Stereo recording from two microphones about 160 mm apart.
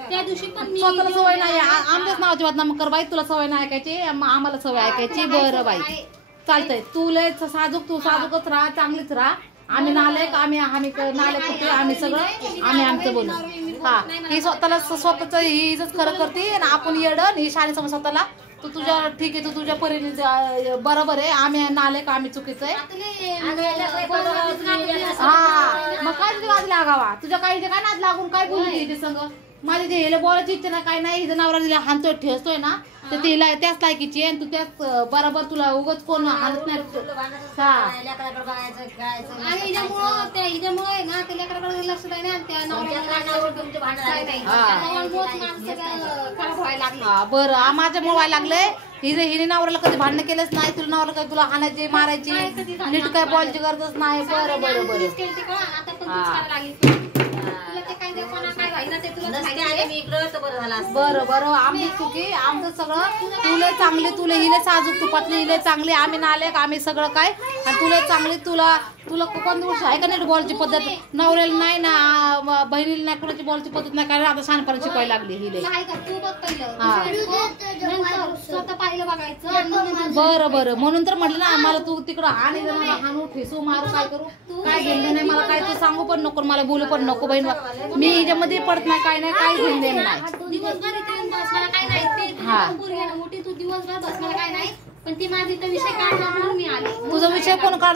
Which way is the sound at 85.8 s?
35° right (ahead or behind).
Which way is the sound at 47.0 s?
35° right (ahead or behind).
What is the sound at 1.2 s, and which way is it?
A woman's voice, 30° right (ahead or behind).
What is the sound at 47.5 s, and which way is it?
A woman's voice, 15° right (ahead or behind).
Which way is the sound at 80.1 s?
35° right (ahead or behind).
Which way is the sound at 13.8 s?
10° right (ahead or behind).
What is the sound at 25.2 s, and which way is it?
A child's voice, 20° right (ahead or behind).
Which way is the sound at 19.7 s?
15° right (ahead or behind).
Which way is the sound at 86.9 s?
10° right (ahead or behind).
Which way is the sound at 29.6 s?
40° right (ahead or behind).